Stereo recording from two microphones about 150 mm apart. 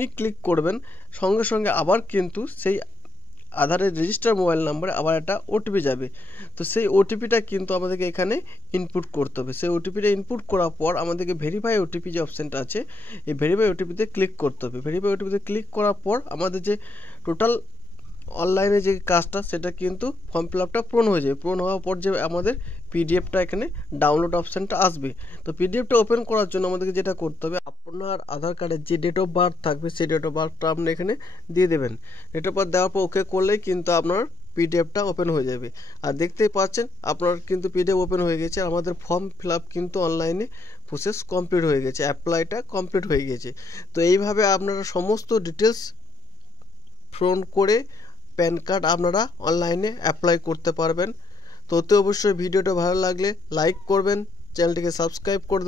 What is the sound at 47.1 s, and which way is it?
Speech, 40° left (ahead or behind).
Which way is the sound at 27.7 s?
40° left (ahead or behind).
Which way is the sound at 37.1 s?
15° left (ahead or behind).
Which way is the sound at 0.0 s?
15° left (ahead or behind).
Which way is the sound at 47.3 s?
25° left (ahead or behind).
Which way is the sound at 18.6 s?
15° left (ahead or behind).